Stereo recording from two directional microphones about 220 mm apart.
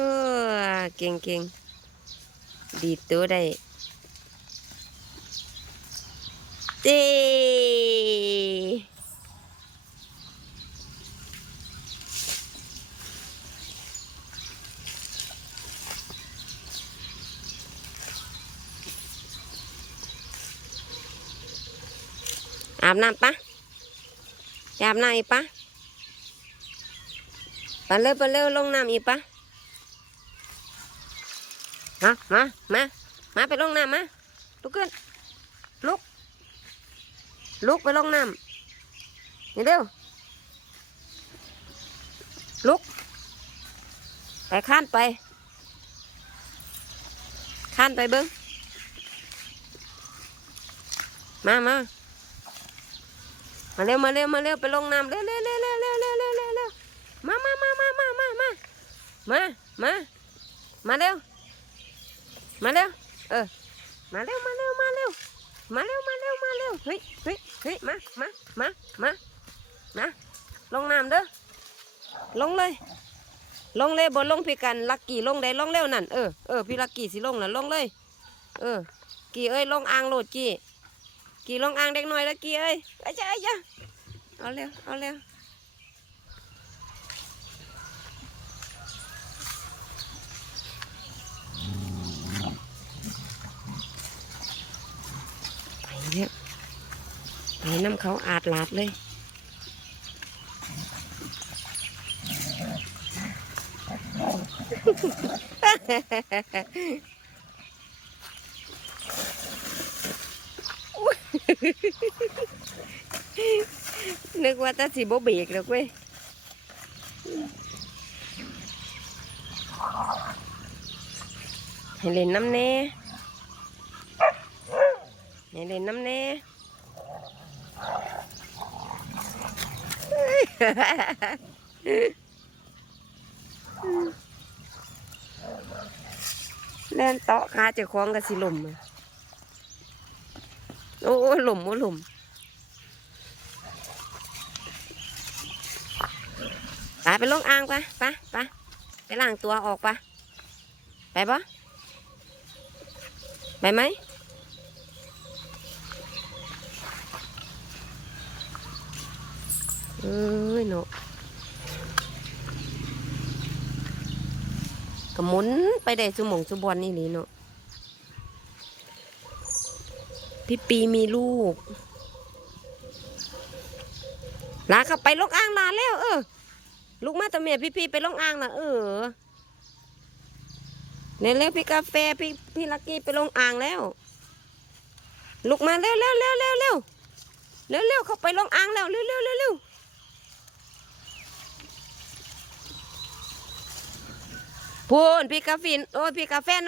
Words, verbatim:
เก่งเก่งดีตัวได้เต้อาบน้ำปะอาบน้ำอีกปะไปเร็วไปเร็วลงน้ำอีกปะมามามามาไปลงน้ำมาลุกขึ้นลุกลุกไปลงน้ำนี่เร็วลุกไปข้านไปข้านไปเบิ้งมามามาเร็วมาเร็วมาเร็วไปลงน้ำเร็วเร็วเร็วเร็วเร็วเร็วเร็วเร็วเร็วมามามามามามามามามามาเร็วมาเร็วเออมาเร็วมาเร็วมาเร็วมาเร็วมาเร็วมาเร็วเฮ้ยเฮ้ยเฮ้ยมามามามานะลงน้ำเด้อลงเลยลงเลยบนลงพี่กันลักกี้ลงได้ลงเร็วนั่นเออเออพี่ลักกี้สิลงน่ะลงเลยเออกี่เอ้ยลงอ่างโหลดกี่กี่ลงอ่างเด็กหน่อยแล้วกี่เอ้ยไอ้จ้าไอ้จ้าเอาเร็วเอาเร็วไปแล้วไปน้ำเขาอาดลาดเลยนึกว่าจะสิบ่เบรกแล้วเว้ยให้เล่นน้ำแน่ให้เล่นน้ำแน่เล่นเตาะขาจะคล้องกับสิลมโอ้หล่มโอ้หล่มไปไปลงอ่างปะปะปะไปล้างตัวออกปะไปปะไปไหมเอ้ยหนูกระมุนไปได้สุหมงสุบอนนี่นี่เนาะพี่ปีมีลูกลาเข้าไปลงอ่างลาแล้วเออลูกมาตะเมียพี่ปีไปลงอ่างนะเออเนี่ยแล้วพี่กาแฟพี่พี่ลักกี้ไปลงอ่างแล้วลูกมาเร็วเร็วเร็วเร็วเร็วเร็วเร็วเข้าไปลงอ่างแล้วเร็วเร็วเร็วเร็วพูนพี่กาแฟโอ้ยพี่กาแฟ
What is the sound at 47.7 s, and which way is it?
Speech, centre (ahead or behind).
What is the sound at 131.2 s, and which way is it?
Speech, centre (ahead or behind).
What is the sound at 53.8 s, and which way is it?
Speech, 5° left (ahead or behind).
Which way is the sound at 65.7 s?
5° left (ahead or behind).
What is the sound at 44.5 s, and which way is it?
Speech, 40° right (ahead or behind).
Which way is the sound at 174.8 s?
Centre (ahead or behind).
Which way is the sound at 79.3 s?
5° left (ahead or behind).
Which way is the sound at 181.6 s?
Centre (ahead or behind).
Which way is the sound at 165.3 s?
Centre (ahead or behind).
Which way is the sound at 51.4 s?
Centre (ahead or behind).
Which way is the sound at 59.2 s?
Centre (ahead or behind).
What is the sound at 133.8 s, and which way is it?
Dog, 20° left (ahead or behind).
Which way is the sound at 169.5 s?
40° right (ahead or behind).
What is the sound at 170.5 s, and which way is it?
Speech, centre (ahead or behind).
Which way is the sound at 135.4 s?
20° left (ahead or behind).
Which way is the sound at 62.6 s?
Centre (ahead or behind).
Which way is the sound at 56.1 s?
Centre (ahead or behind).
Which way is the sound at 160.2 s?
Centre (ahead or behind).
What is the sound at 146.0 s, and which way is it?
Pig, centre (ahead or behind).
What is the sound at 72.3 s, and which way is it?
Speech, 5° left (ahead or behind).